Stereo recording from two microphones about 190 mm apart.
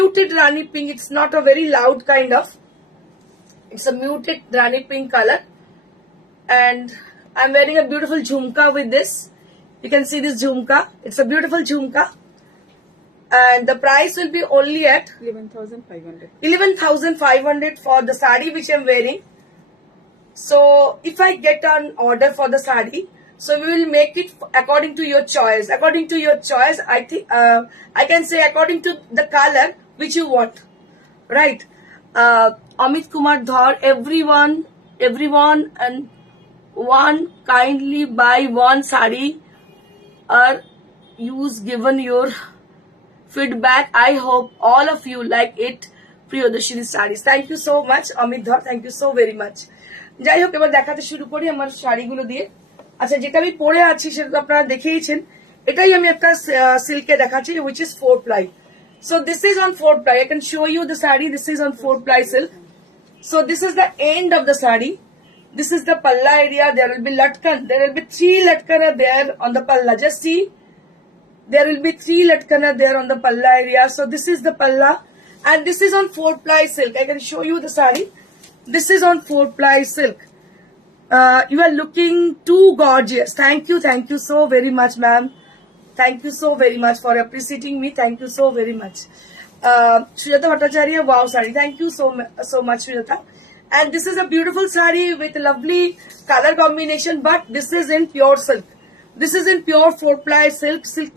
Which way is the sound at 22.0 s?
10° right (ahead or behind).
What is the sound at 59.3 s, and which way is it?
A woman's voice, 10° right (ahead or behind).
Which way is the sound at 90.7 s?
15° right (ahead or behind).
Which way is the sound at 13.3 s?
15° right (ahead or behind).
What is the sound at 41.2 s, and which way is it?
A woman's voice, 10° right (ahead or behind).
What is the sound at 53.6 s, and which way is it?
A woman's voice, 15° right (ahead or behind).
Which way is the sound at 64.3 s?
15° right (ahead or behind).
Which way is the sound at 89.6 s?
20° right (ahead or behind).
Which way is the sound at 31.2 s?
15° right (ahead or behind).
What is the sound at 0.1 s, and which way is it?
A woman's voice, 15° right (ahead or behind).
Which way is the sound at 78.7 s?
15° right (ahead or behind).